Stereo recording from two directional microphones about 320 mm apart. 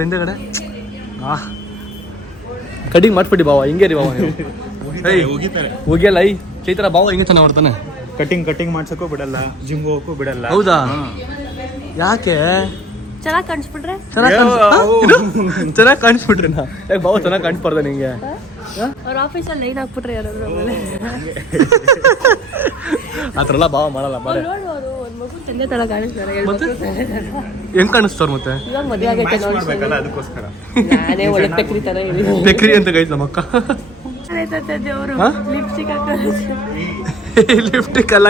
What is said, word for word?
ಹಿಂದೆ ಕಡೆ ಆ ಕಡಿಂಗ್ ಮಾಡ್ಬಿಡಿ ಬಾವ, ಹಿಂಗೆ ರೀ ಬಾವ ಹೋಗಿಯಲ್ಲ. ಐ ಚೈತ್ರ ಬಾವ ಹಿಂಗೆ ಚೆನ್ನಾಗಿ ಮಾಡ್ತಾನೆ. ಕಟಿಂಗ್ ಕಟಿಂಗ್ ಮಾಡ್ಸಕ್ಕೂ ಬಿಡಲ್ಲ, ಜಿಮ್ ಹೋಗಕ್ಕೂ ಬಿಡಲ್ಲ. ಹೌದಾ? ಯಾಕೆ? ಚೆನ್ನಾಗಿ ಕಾಣಿಸ್ಬಿಟ್ರೆ ಚೆನ್ನಾಗಿ ಕಾಣಿಸ್ಬಿಟ್ರಿ ನಾ ಯಾಕೆ ಬಾವ ಚೆನ್ನಾಗಿ ಕಾಣಿಸ್ಬಾರ್ದ ನಿಂಗೆ? ಅವ್ರ ಆಫೀಸಲ್ಲಿ ಲೈನ್ ಹಾಕ್ಬಿಟ್ರೆ ಯಾರಾದ್ರೂ ಆ ಥರ ಎಲ್ಲ ಬಾವ ಮಾಡಲ್ಲ. ಬಾರೆ ತಂದೆ ತರ ಕಾಣಿಸ್ತಾರೆ. ಹೆಂಗ್ ಕಾಣಿಸ್ತಾರ ಮತ್ತೆ? ಅದಕ್ಕೋಸ್ಕರ ನಾನೇ ಒಳ್ಳೆ ಪೆಕ್ರಿ ತರ ಪೆಕ್ರಿ ಅಂತ ಗೈಸ್ ನಮ್ಮ ಅಕ್ಕ. ಲಿಪ್ಸ್ಟಿಕ್ ಲಿಪ್ಸ್ಟಿಕ್ ಅಲ್ಲ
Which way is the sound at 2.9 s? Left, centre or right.
Centre.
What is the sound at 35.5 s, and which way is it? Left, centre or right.
A man's voice, left.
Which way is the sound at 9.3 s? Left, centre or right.
Centre.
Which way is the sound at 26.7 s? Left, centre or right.
Left.